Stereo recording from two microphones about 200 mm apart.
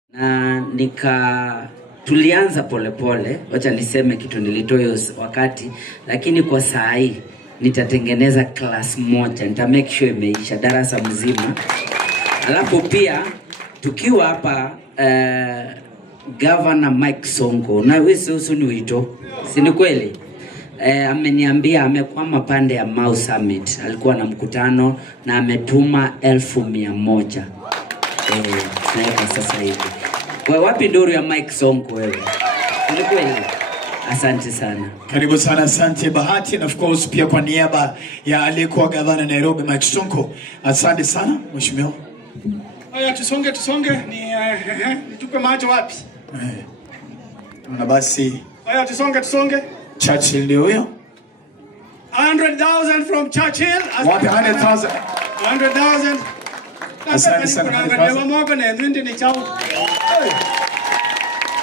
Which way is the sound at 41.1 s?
45° left (ahead or behind).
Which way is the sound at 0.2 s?
50° left (ahead or behind).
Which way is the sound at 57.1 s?
45° left (ahead or behind).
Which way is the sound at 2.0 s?
45° left (ahead or behind).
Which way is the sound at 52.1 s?
40° left (ahead or behind).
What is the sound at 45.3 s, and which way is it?
A man's voice, 60° left (ahead or behind).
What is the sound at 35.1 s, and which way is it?
A man's voice, 45° left (ahead or behind).